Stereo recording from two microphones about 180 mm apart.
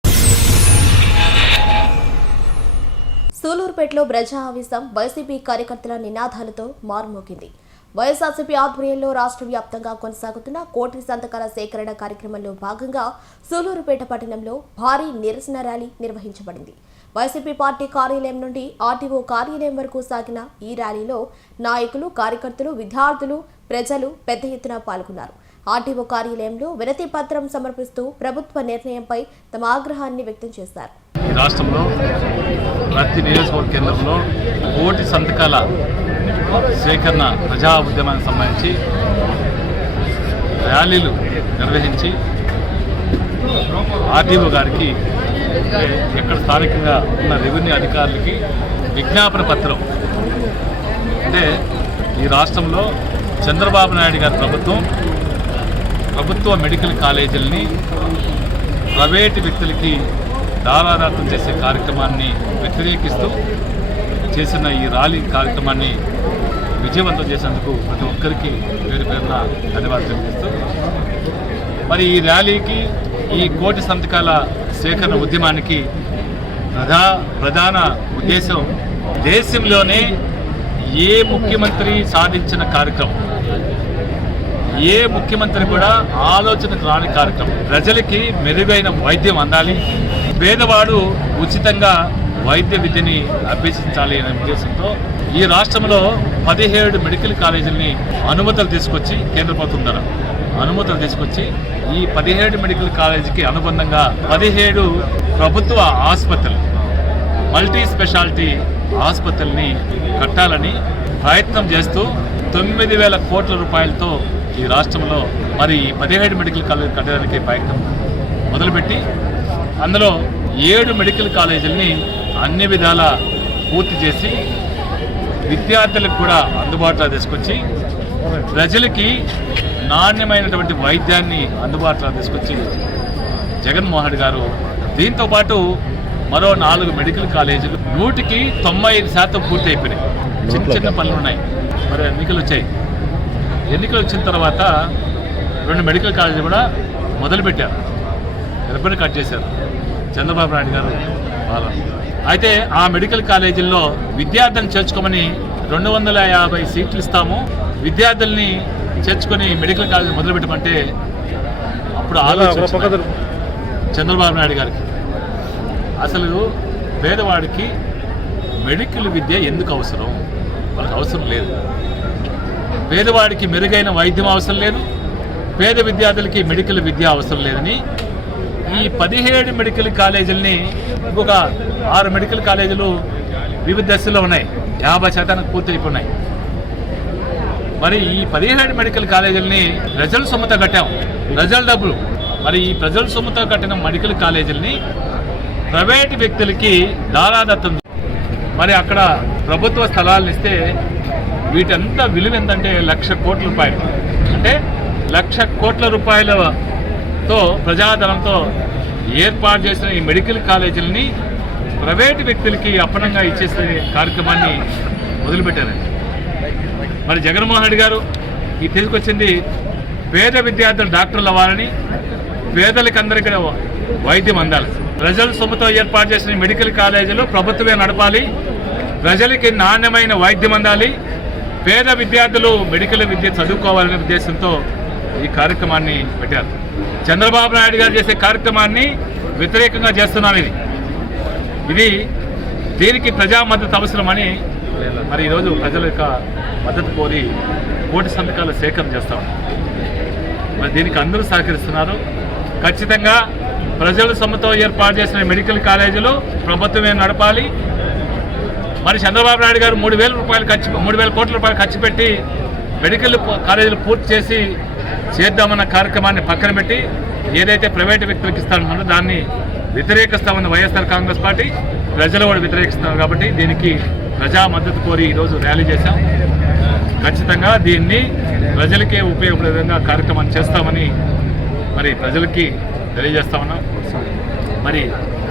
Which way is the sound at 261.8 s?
10° left (ahead or behind).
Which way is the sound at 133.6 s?
20° right (ahead or behind).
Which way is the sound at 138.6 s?
5° left (ahead or behind).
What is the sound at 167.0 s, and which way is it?
Speech, 20° right (ahead or behind).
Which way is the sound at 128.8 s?
25° right (ahead or behind).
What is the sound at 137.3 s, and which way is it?
Speech, 20° right (ahead or behind).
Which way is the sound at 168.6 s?
20° right (ahead or behind).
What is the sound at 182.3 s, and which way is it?
A man's voice, 20° right (ahead or behind).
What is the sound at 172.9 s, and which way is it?
Speech, 20° right (ahead or behind).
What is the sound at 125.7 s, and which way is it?
A man's voice, 10° left (ahead or behind).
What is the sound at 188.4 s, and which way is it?
Speech, 15° right (ahead or behind).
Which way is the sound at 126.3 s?
20° right (ahead or behind).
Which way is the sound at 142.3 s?
25° right (ahead or behind).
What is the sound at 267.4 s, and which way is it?
Speech, 10° left (ahead or behind).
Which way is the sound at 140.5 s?
20° right (ahead or behind).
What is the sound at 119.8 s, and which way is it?
Speech, 25° right (ahead or behind).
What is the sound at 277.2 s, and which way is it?
Speech, centre (ahead or behind).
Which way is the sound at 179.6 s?
15° right (ahead or behind).